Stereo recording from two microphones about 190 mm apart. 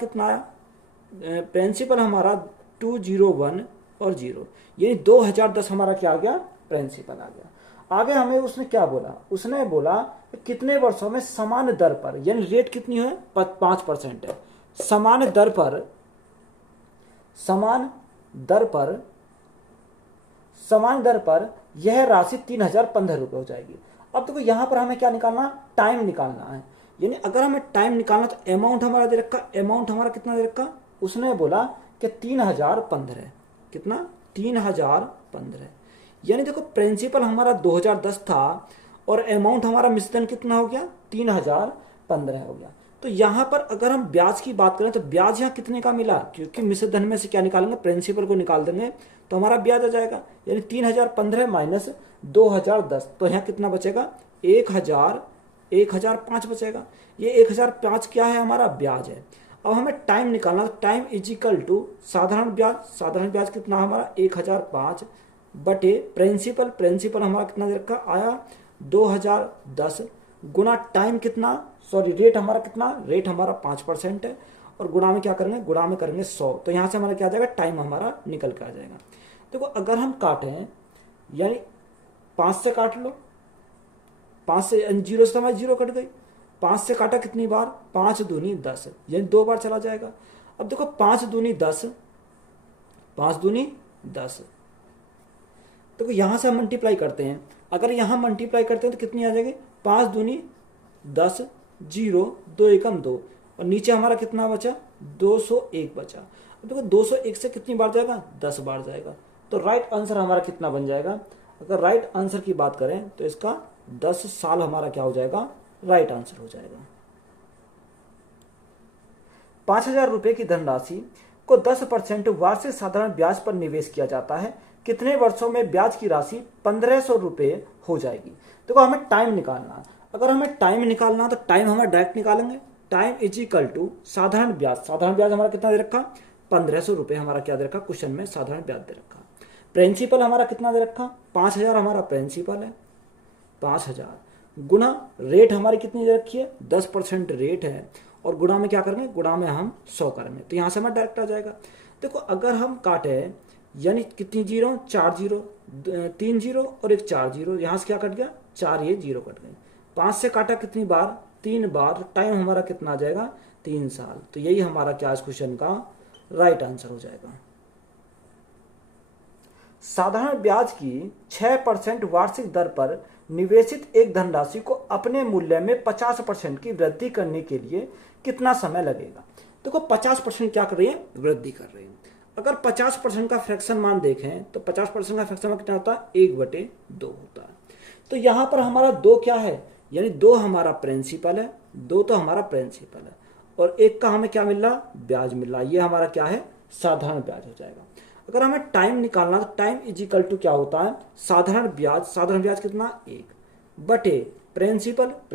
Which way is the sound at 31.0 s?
30° right (ahead or behind).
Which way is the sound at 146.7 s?
50° right (ahead or behind).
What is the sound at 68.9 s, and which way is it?
Speech, 45° right (ahead or behind).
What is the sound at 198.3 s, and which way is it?
Speech, 55° right (ahead or behind).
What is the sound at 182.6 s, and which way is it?
Speech, 65° right (ahead or behind).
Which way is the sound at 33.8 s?
50° right (ahead or behind).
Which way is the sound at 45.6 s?
45° right (ahead or behind).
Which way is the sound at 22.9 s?
20° right (ahead or behind).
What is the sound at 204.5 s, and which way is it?
Speech, 55° right (ahead or behind).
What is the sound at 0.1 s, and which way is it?
Speech, 50° right (ahead or behind).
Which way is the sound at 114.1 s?
40° right (ahead or behind).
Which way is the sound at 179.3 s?
30° right (ahead or behind).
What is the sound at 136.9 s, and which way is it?
Speech, 55° right (ahead or behind).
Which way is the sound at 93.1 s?
45° right (ahead or behind).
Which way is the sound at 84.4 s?
40° right (ahead or behind).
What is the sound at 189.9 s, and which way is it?
Speech, 50° right (ahead or behind).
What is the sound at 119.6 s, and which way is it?
Speech, 10° right (ahead or behind).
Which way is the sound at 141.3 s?
50° right (ahead or behind).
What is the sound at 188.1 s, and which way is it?
Speech, 40° right (ahead or behind).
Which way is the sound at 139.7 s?
40° right (ahead or behind).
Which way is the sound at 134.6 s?
35° right (ahead or behind).